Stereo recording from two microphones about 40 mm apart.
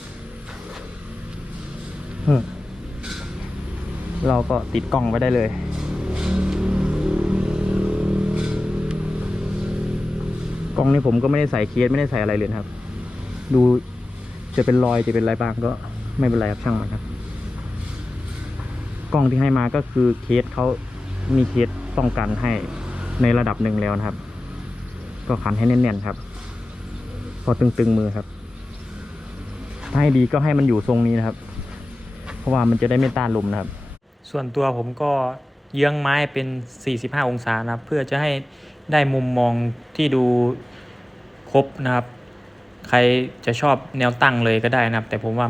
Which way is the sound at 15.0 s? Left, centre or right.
Right.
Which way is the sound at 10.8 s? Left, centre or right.
Centre.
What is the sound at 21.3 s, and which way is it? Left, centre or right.
Speech, centre.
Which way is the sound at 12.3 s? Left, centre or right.
Centre.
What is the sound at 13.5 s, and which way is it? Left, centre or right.
Speech, centre.